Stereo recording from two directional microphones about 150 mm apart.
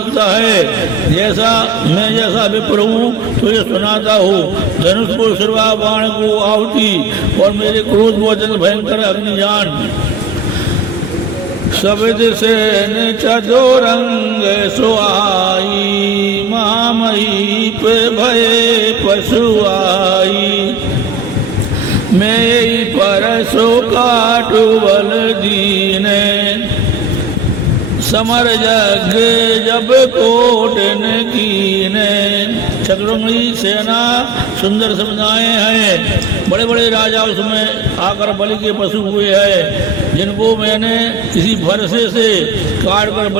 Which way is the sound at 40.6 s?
25° right (ahead or behind).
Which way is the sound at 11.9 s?
15° right (ahead or behind).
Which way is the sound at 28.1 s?
25° right (ahead or behind).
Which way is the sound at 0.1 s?
20° right (ahead or behind).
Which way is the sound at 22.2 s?
15° right (ahead or behind).